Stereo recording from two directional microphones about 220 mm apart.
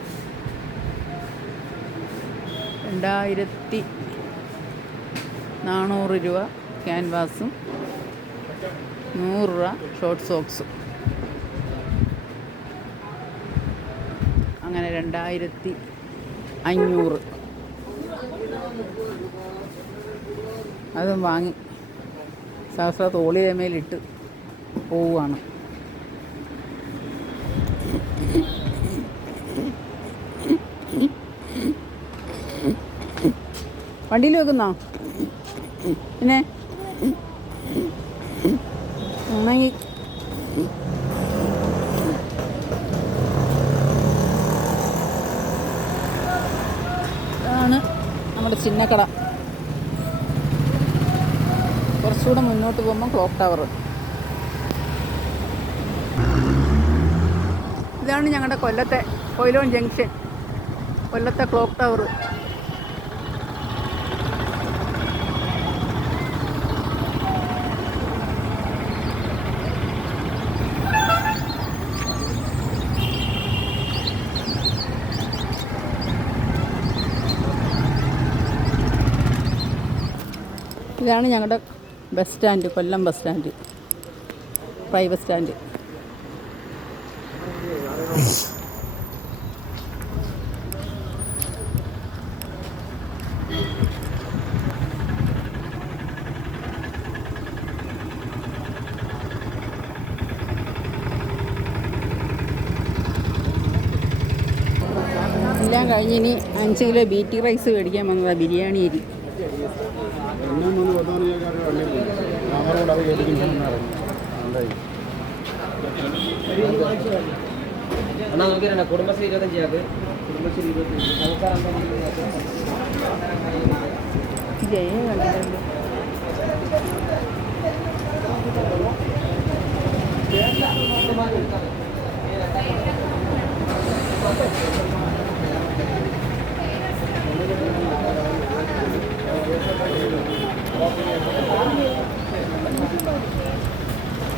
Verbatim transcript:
രണ്ടായിരത്തി നാനൂറ് രൂപ ക്യാൻവാസും നൂറ് രൂപ ഷോർട്ട് സോക്സും. അങ്ങനെ രണ്ടായിരത്തി അഞ്ഞൂറ് അതും വാങ്ങി സഹസ്ര തോളിയുടെ മേലിട്ട് പോവുകയാണ്. വണ്ടിയിൽ വെക്കുന്നോ? പിന്നെ ഉണങ്ങി അതാണ് നമ്മുടെ ചിന്നക്കട. കുറച്ചുകൂടെ മുന്നോട്ട് പോകുമ്പോൾ ക്ലോക്ക് ടവർ. ഇതാണ് ഞങ്ങളുടെ കൊല്ലത്തെ കൊയിലോൺ ജംഗ്ഷൻ, കൊല്ലത്തെ ക്ലോക്ക് ടവർ. ഇതാണ് ഞങ്ങളുടെ ബസ് സ്റ്റാൻഡ്, കൊല്ലം ബസ് സ്റ്റാൻഡ്, പ്രൈവറ്റ് സ്റ്റാൻഡ്. എല്ലാം കഴിഞ്ഞ് ഇനി അഞ്ച് കിലോ ബീറ്റി റൈസ് മേടിക്കാൻ വന്നതാണ്, ബിരിയാണി അരി. കുടുംബശ്രീ ഇരുപത്തഞ്ചാക്ക് കുടുംബശ്രീ ഇരുപത്തഞ്ച്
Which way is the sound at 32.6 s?
5° left (ahead or behind).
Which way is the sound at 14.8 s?
Centre (ahead or behind).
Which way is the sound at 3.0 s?
5° left (ahead or behind).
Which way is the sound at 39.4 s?
15° left (ahead or behind).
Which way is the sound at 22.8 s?
10° left (ahead or behind).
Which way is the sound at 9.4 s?
5° left (ahead or behind).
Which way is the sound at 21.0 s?
10° left (ahead or behind).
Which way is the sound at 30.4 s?
15° left (ahead or behind).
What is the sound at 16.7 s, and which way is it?
Speech, centre (ahead or behind).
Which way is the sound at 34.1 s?
10° left (ahead or behind).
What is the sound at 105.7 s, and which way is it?
Speech, 15° left (ahead or behind).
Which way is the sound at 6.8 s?
Centre (ahead or behind).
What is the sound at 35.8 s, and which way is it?
Speech, 10° left (ahead or behind).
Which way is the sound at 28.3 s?
10° left (ahead or behind).